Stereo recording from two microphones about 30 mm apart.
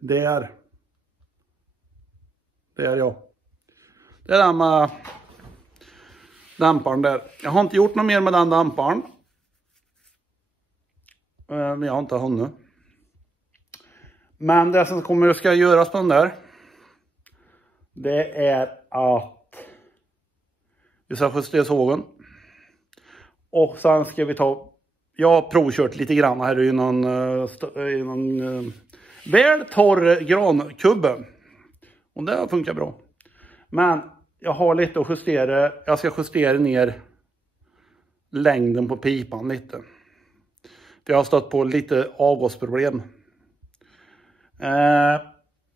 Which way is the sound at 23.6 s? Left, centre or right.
Left.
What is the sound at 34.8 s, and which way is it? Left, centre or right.
Speech, left.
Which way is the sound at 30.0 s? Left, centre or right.
Left.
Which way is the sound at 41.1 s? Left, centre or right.
Centre.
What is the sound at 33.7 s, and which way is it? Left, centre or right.
Speech, left.